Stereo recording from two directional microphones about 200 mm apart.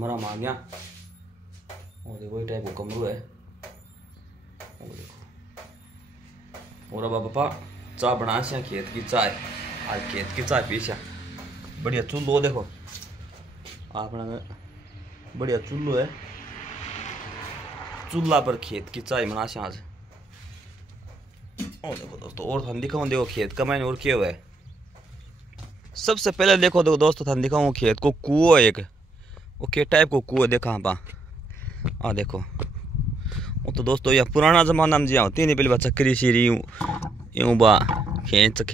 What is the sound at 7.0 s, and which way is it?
Speech, 10° right (ahead or behind).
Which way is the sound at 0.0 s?
10° right (ahead or behind).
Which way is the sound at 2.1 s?
15° right (ahead or behind).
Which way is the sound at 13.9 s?
20° right (ahead or behind).